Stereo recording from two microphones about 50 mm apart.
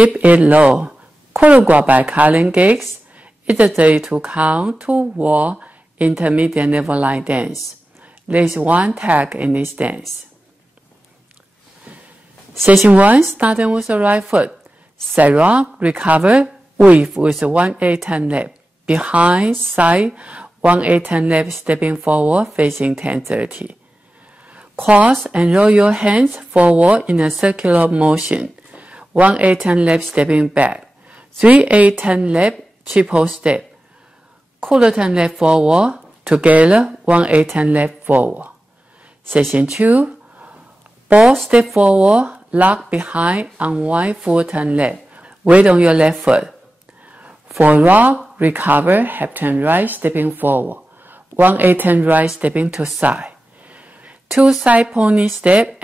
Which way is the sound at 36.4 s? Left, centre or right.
Right.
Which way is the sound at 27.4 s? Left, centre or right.
Right.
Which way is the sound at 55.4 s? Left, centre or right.
Right.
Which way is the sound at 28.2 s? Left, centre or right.
Right.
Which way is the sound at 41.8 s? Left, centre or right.
Right.